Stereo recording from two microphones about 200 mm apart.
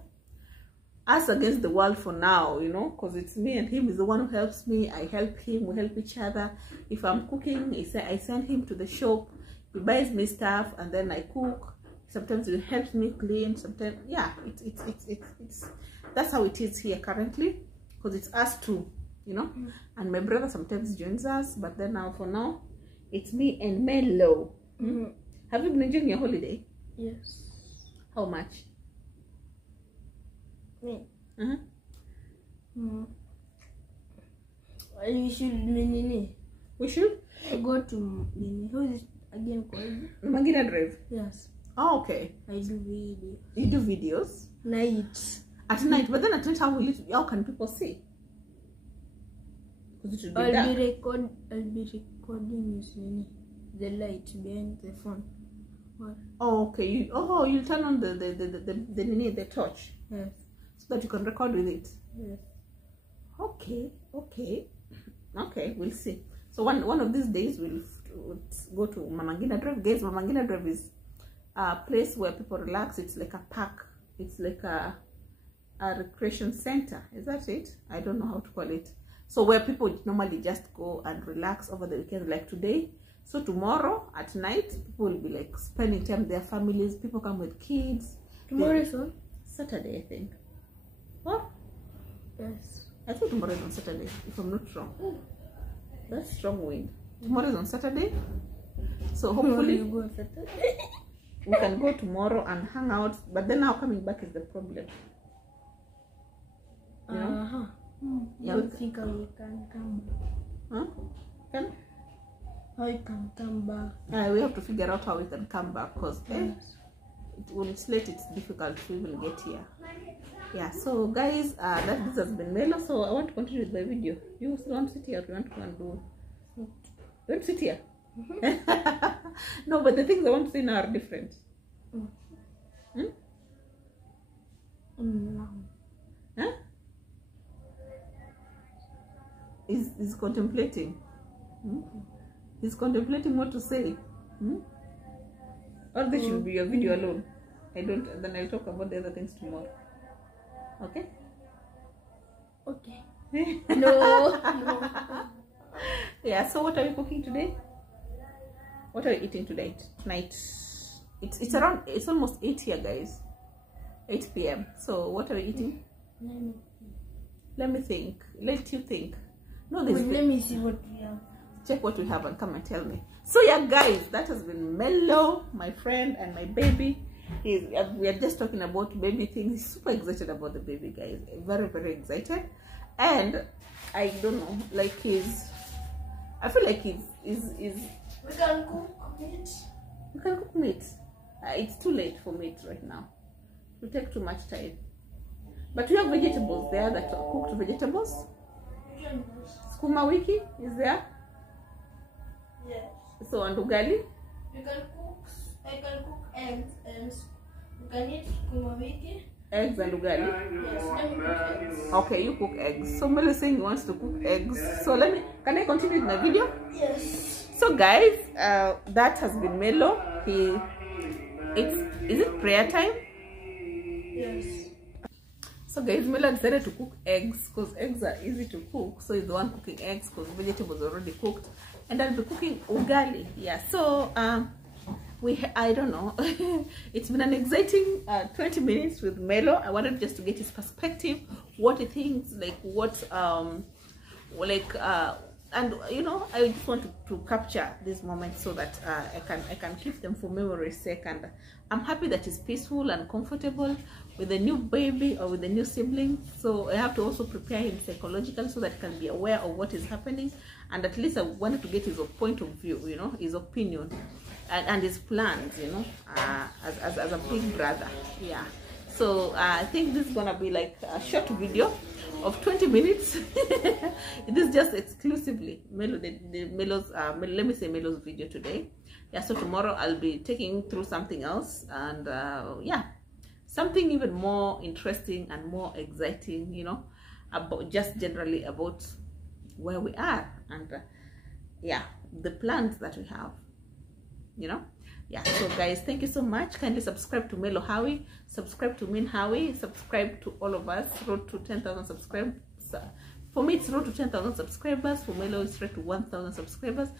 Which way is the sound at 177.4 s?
10° right (ahead or behind).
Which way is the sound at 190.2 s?
10° right (ahead or behind).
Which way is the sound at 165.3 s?
10° right (ahead or behind).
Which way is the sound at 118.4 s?
15° right (ahead or behind).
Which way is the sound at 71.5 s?
15° right (ahead or behind).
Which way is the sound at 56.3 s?
15° right (ahead or behind).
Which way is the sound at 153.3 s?
10° right (ahead or behind).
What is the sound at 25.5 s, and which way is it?
A woman's voice, 10° right (ahead or behind).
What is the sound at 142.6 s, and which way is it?
A woman's voice, 15° right (ahead or behind).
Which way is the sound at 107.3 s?
10° left (ahead or behind).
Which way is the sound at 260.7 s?
5° right (ahead or behind).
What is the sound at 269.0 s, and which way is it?
Speech, 5° right (ahead or behind).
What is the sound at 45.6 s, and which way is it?
A woman's voice, 15° right (ahead or behind).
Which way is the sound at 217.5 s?
5° right (ahead or behind).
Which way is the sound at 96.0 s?
10° right (ahead or behind).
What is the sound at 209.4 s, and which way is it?
Speech, 10° right (ahead or behind).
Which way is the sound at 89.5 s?
10° right (ahead or behind).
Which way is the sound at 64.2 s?
10° right (ahead or behind).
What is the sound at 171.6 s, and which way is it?
A woman's voice, 15° right (ahead or behind).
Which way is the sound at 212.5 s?
15° right (ahead or behind).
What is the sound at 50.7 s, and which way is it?
A woman's voice, 5° left (ahead or behind).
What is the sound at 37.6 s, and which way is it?
Speech, 15° left (ahead or behind).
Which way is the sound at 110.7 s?
15° right (ahead or behind).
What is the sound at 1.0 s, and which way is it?
Speech, 15° right (ahead or behind).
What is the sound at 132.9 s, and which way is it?
A woman's voice, 10° right (ahead or behind).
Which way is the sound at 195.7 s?
10° right (ahead or behind).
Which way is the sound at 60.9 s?
15° right (ahead or behind).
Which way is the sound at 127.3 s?
10° right (ahead or behind).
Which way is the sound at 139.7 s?
15° right (ahead or behind).